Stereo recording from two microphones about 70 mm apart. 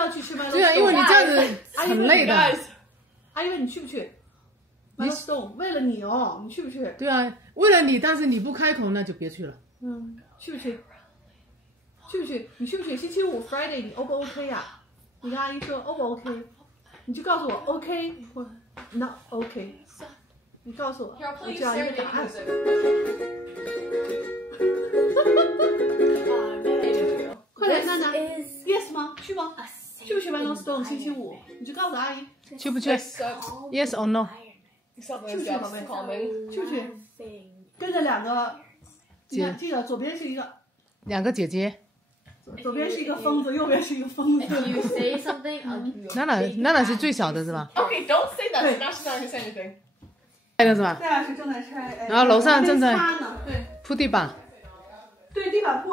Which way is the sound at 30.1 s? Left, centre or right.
Left.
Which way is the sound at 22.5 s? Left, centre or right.
Centre.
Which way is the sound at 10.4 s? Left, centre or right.
Left.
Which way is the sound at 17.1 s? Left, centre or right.
Left.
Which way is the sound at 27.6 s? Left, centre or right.
Left.